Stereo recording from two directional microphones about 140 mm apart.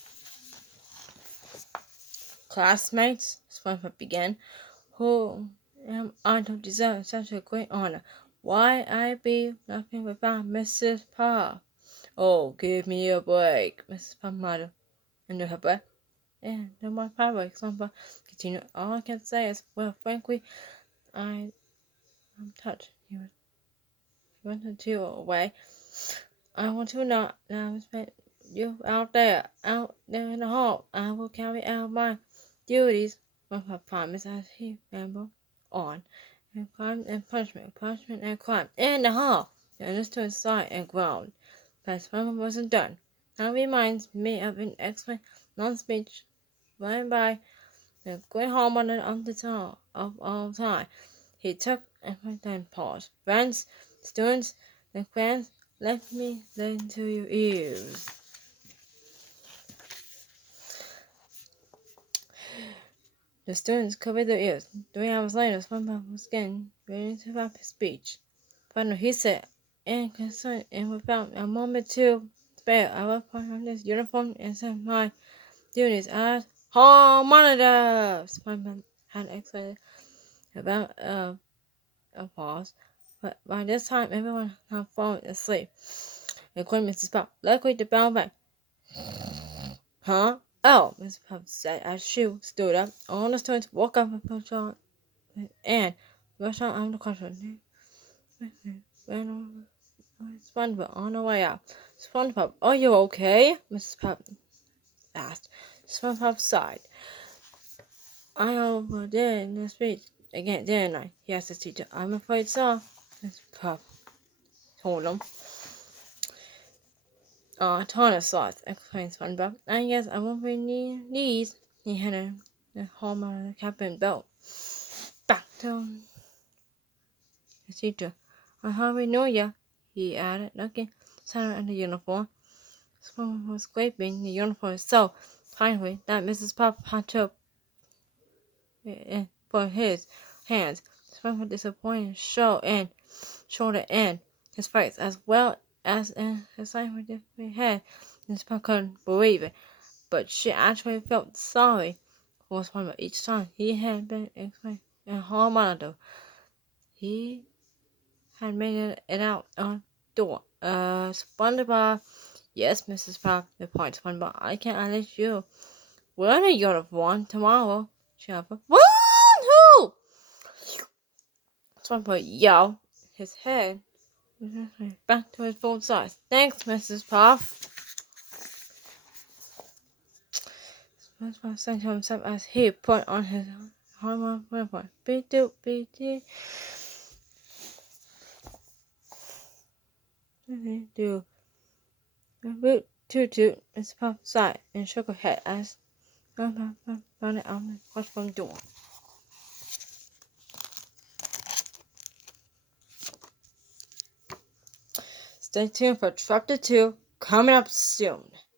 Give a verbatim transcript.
Classmates, SpongeBob began, who am I to deserve such a great honor? Why, I'd be nothing without Missus Puff. Oh, give me a break, Missus Puff muttered under her breath. Yeah, no more fireworks, SpongeBob continued. All I can say is, well, frankly, I, I'm touched. He went the tear away. I want to know now, you out there, out there in the hall. I will carry out my duties, SpongeBob promised as he rambled on. And crime and punishment, punishment and crime. In the hall! He understood, sighed, and groaned. But SpongeBob wasn't done. That reminds me of an excellent non-speech written by the great hallmother of the town of all time. He took and then paused. Friends, students, and friends, let me lend to your ears. The students covered their ears. Three hours later, SpongeBob was getting ready to wrap his speech. Finally, he said, and concerned, and without a moment to spare, I will put on this uniform and send my duties as hall monitor. SpongeBob had excited about uh, a pause, but by this time, everyone had fallen asleep, including Missus Puff. Luckily, the bell rang. Huh? Oh, Missus Puff said as she stood up. All the students woke up and pushed on and rushed out of the classroom. SpongeBob on the way out. SpongeBob, are you okay? Missus Puff asked. SpongeBob sighed. I overdid the speech again, didn't I? He asked his teacher. I'm afraid so, Missus Puff told him. Ah, uh, ton of sauce, exclaimed SpongeBob. I guess I won't be needing these. He had a the hallmark cap and belt. Back to his teacher. I hardly know ya, he added, looking silent at the uniform. SpongeBob was scraping the uniform so tightly that Missus Puff had to for his hands. SpongeBob disappointed show and shoulder in his face as well as in his head. Missus Puff couldn't believe it, but she actually felt sorry for SpongeBob each time he had been explained in hall monitor. He had made it out on door. Uh, SpongeBob. Yes, Missus Puff, replied SpongeBob. I can't let you wear a uniform tomorrow. She offered. Woo-hoo! SpongeBob yelled, his head back to his full size. Thanks, Missus Puff. SpongeBob said to himself as he put on his hallmark uniform. Beep doop beep dee. Do boot toot toot. Missus Puff sighed and shook her head as SpongeBob found it out the classroom door. Stay tuned for chapter two coming up soon.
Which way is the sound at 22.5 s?
40° right (ahead or behind).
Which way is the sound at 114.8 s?
30° right (ahead or behind).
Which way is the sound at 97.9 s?
35° right (ahead or behind).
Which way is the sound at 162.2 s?
35° right (ahead or behind).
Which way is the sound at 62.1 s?
30° right (ahead or behind).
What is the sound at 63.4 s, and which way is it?
Speech, 30° right (ahead or behind).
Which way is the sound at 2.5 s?
35° right (ahead or behind).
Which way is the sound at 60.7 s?
40° right (ahead or behind).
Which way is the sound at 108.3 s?
35° right (ahead or behind).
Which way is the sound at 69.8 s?
35° right (ahead or behind).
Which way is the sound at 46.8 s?
35° right (ahead or behind).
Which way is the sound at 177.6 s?
20° left (ahead or behind).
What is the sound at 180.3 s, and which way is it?
Speech, 30° right (ahead or behind).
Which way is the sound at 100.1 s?
35° right (ahead or behind).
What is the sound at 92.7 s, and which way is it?
Speech, 35° right (ahead or behind).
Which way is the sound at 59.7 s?
5° left (ahead or behind).